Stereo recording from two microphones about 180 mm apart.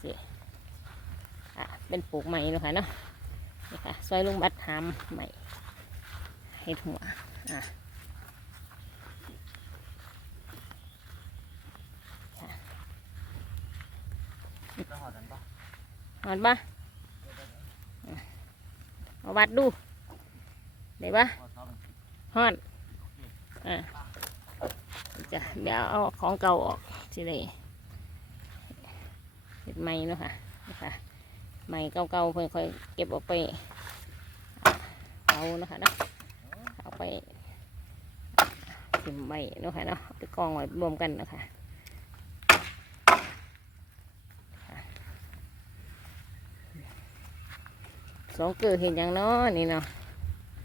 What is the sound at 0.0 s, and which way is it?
Speech, 25° left (ahead or behind).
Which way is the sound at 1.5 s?
20° left (ahead or behind).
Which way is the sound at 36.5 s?
20° left (ahead or behind).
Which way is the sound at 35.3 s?
20° left (ahead or behind).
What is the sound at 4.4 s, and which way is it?
Speech, 20° left (ahead or behind).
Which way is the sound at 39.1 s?
15° left (ahead or behind).